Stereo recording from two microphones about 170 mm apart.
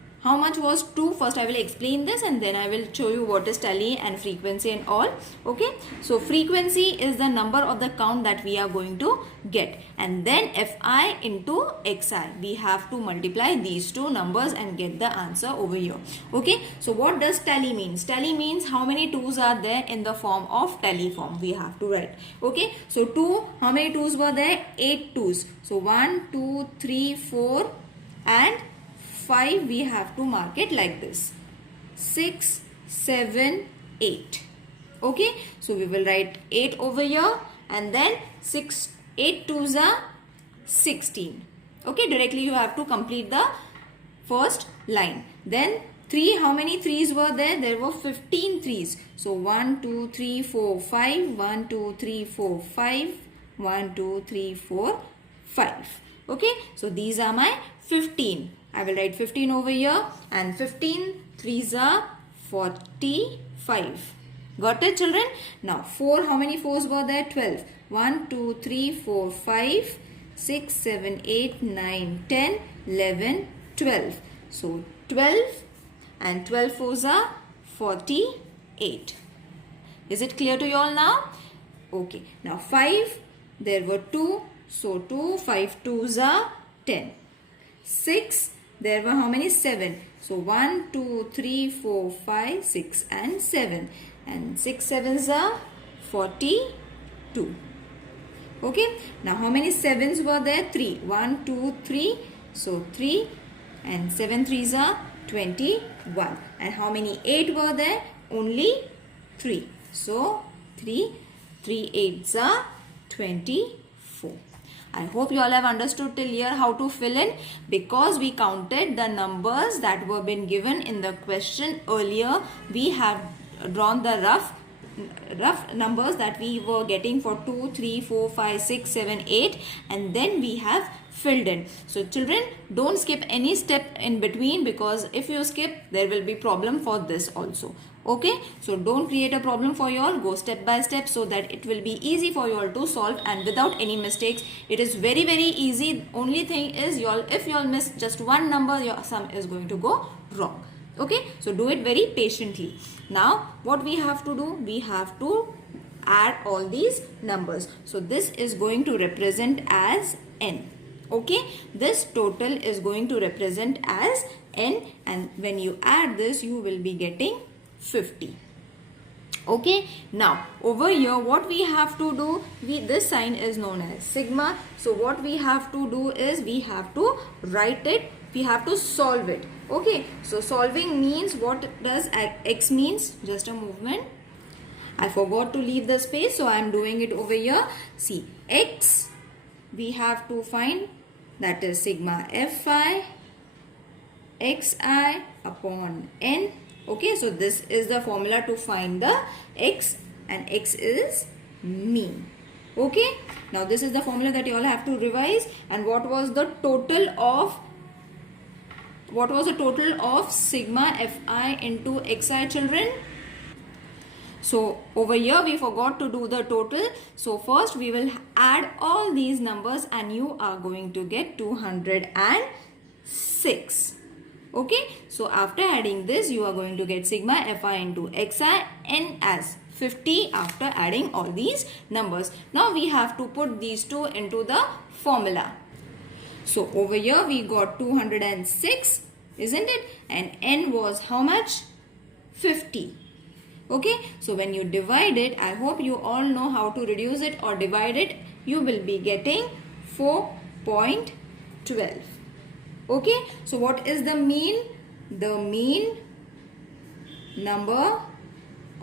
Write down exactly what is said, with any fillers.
How much was two? First I will explain this and then I will show you what is tally and frequency and all. Okay, so frequency is the number of the count that we are going to get, and then Fi into Xi. We have to multiply these two numbers and get the answer over here. Okay, so what does tally means? Tally means how many twos are there in the form of tally form. We have to write. Okay, so two, how many twos were there? Eight twos. So one, two, three, four and five. We have to mark it like this. six, seven, eight. Okay, so we will write eight over here and then six, eight twos are sixteen. Okay, directly you have to complete the first line. Then three, how many threes were there? There were fifteen threes. So one, two, three, four, five. one, two, three, four, five. one, two, three, four, five. Okay, so these are my fifteen. I will write fifteen over here and fifteen threes are forty-five. Got it, children? Now four, how many fours were there? twelve. one, two, three, four, five, six, seven, eight, nine, ten, eleven, twelve. So twelve and twelve fours are forty-eight. Is it clear to you all now? Okay. Now five, there were two. So two, five twos are ten. six, there were how many? seven. So one, two, three, four, five, six and seven. And six sevens are forty-two. Okay. Now how many sevens were there? three. one, two, three. So three and seven threes are twenty-one. And how many eight were there? Only three. So three. three eights are twenty-four. I hope you all have understood till here how to fill in, because we counted the numbers that were been given in the question earlier. We have drawn the rough rough numbers that we were getting for two, three, four, five, six, seven, eight, and then we have filled in. So children, don't skip any step in between, because if you skip, there will be problem for this also. Okay, so don't create a problem for you all. Go step by step so that it will be easy for you all to solve and without any mistakes. It is very very easy. Only thing is, you all, if you all miss just one number, your sum is going to go wrong. Okay, so do it very patiently. Now what we have to do, we have to add all these numbers. So this is going to represent as n. Okay, this total is going to represent as n, and when you add this, you will be getting fifty. Okay, now over here what we have to do, we this sign is known as sigma. So what we have to do is, we have to write it, we have to solve it. Okay, so solving means, what does x means? Just a movement. I forgot to leave the space, so I am doing it over here. See, x we have to find, that is sigma fi xi upon n. Okay, so this is the formula to find the x, and x is mean. Okay, now this is the formula that you all have to revise. And what was the total of what was the total of sigma fi into xi, children? So over here we forgot to do the total. So first we will add all these numbers and you are going to get two hundred six. Okay, so after adding this, you are going to get sigma fi into xi, n as fifty after adding all these numbers. Now we have to put these two into the formula. So over here we got two hundred six, isn't it? And n was how much? fifty. Okay, so when you divide it, I hope you all know how to reduce it or divide it. You will be getting four point one two. Okay, so what is the mean? The mean number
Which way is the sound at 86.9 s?
50° left (ahead or behind).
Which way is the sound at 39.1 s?
45° left (ahead or behind).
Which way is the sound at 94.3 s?
50° left (ahead or behind).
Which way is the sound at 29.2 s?
55° left (ahead or behind).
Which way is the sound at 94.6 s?
35° left (ahead or behind).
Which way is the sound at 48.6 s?
55° left (ahead or behind).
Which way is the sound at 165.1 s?
45° left (ahead or behind).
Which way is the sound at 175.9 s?
45° left (ahead or behind).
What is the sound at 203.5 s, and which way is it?
A woman's voice, 55° left (ahead or behind).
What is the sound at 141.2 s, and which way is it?
A woman's voice, 40° left (ahead or behind).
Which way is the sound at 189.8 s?
45° left (ahead or behind).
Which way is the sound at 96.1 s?
40° left (ahead or behind).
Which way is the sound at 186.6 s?
50° left (ahead or behind).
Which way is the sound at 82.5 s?
65° left (ahead or behind).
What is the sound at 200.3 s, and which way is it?
A woman's voice, 55° left (ahead or behind).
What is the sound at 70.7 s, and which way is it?
A woman's voice, 55° left (ahead or behind).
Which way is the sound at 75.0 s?
35° left (ahead or behind).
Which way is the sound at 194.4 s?
50° left (ahead or behind).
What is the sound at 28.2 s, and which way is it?
Speech, 40° left (ahead or behind).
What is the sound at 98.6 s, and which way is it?
A woman's voice, 45° left (ahead or behind).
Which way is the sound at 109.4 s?
55° left (ahead or behind).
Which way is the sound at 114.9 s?
35° left (ahead or behind).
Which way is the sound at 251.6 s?
35° left (ahead or behind).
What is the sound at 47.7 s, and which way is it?
A woman's voice, 30° left (ahead or behind).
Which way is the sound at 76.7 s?
40° left (ahead or behind).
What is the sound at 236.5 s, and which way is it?
A woman's voice, 50° left (ahead or behind).